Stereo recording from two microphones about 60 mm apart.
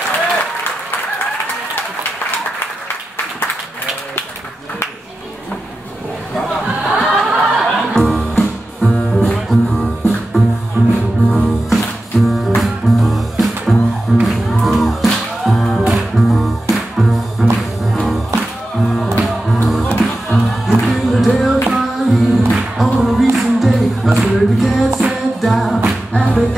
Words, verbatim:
On a recent day, I swear the cat sat down at the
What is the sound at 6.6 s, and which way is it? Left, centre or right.
Music, centre.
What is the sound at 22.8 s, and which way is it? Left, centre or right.
Music, centre.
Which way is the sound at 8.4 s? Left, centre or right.
Centre.